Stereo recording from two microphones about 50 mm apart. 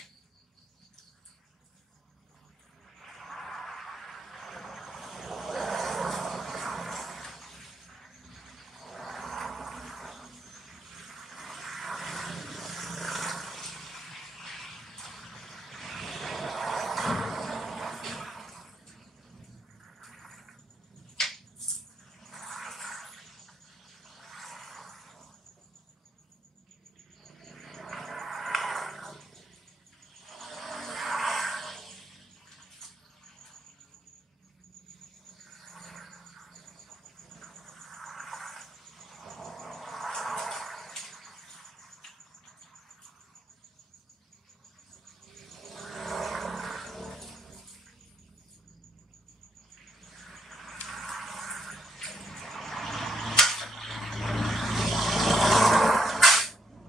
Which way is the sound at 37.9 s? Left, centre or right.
Centre.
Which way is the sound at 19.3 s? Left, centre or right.
Centre.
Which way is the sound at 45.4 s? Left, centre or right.
Centre.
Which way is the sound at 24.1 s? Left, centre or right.
Centre.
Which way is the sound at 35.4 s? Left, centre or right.
Centre.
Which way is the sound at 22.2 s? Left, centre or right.
Centre.